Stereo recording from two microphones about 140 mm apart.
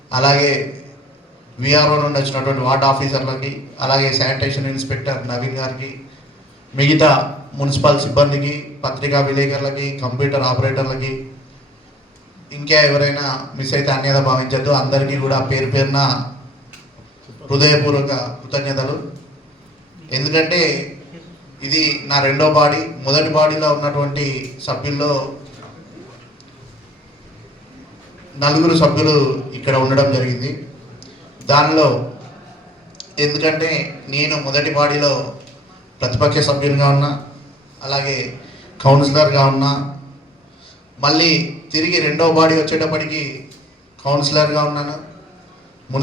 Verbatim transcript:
అలాగే విఆర్ఓ నుండి వచ్చినటువంటి వార్డ్ ఆఫీసర్లకి, అలాగే శానిటేషన్ ఇన్స్పెక్టర్ నవీన్ గారికి, మిగతా మున్సిపల్ సిబ్బందికి, పత్రికా విలేకరులకి, కంప్యూటర్ ఆపరేటర్లకి, ఇంకా ఎవరైనా మిస్ అయితే అన్యత భావించద్దు. అందరికీ కూడా పేరు పేరున హృదయపూర్వక కృతజ్ఞతలు. ఎందుకంటే ఇది నా రెండో బాడీ. మొదటి బాడీలో ఉన్నటువంటి సభ్యుల్లో నలుగురు సభ్యులు ఇక్కడ ఉండడం జరిగింది. దానిలో ఎందుకంటే నేను మొదటి బాడీలో ప్రతిపక్ష సభ్యునిగా ఉన్నా, అలాగే కౌన్సిలర్గా ఉన్నా, మళ్ళీ తిరిగి రెండో బాడీ వచ్చేటప్పటికి కౌన్సిలర్గా ఉన్నాను,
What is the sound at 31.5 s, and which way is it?
A man's voice, 40° left (ahead or behind).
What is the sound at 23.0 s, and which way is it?
A man's voice, 40° left (ahead or behind).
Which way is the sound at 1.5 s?
40° left (ahead or behind).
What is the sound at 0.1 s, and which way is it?
A man's voice, 40° left (ahead or behind).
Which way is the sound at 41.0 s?
40° left (ahead or behind).